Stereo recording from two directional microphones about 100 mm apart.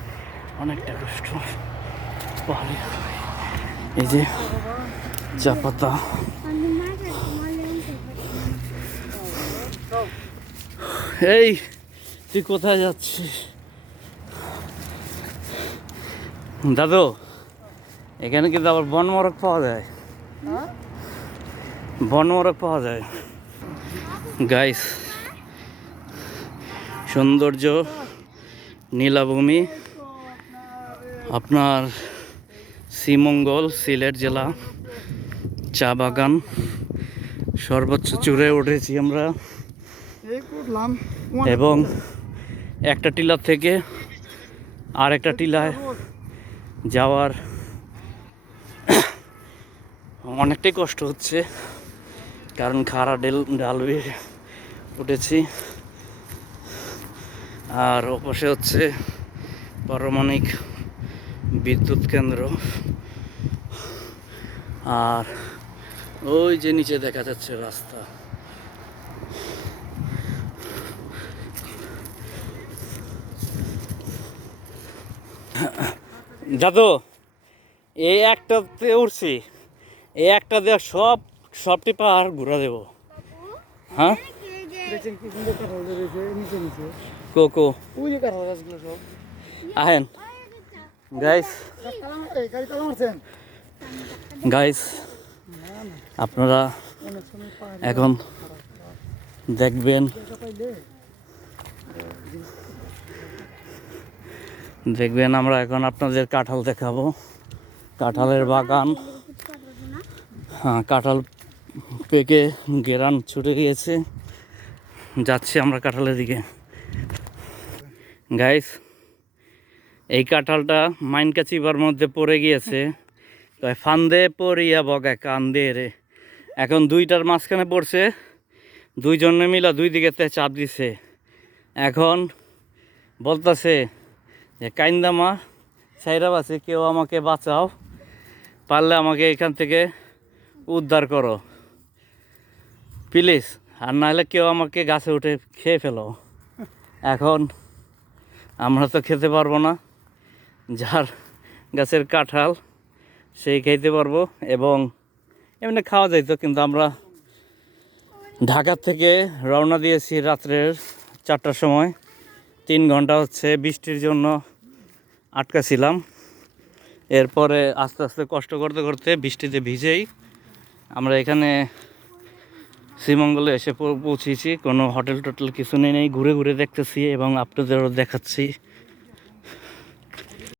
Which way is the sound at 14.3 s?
40° left (ahead or behind).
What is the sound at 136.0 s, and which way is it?
A man's voice, 15° left (ahead or behind).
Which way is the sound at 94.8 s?
45° left (ahead or behind).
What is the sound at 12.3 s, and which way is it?
Speech, 60° left (ahead or behind).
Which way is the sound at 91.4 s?
5° left (ahead or behind).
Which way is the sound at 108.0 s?
50° left (ahead or behind).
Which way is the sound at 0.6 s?
15° left (ahead or behind).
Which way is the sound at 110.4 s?
50° left (ahead or behind).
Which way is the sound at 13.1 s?
50° left (ahead or behind).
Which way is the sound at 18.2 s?
45° left (ahead or behind).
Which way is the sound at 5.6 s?
40° left (ahead or behind).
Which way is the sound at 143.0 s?
25° left (ahead or behind).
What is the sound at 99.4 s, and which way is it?
Speech, 40° left (ahead or behind).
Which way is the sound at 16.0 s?
45° left (ahead or behind).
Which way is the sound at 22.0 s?
30° left (ahead or behind).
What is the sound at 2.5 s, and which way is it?
Speech, 25° right (ahead or behind).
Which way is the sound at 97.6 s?
35° left (ahead or behind).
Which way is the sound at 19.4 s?
30° left (ahead or behind).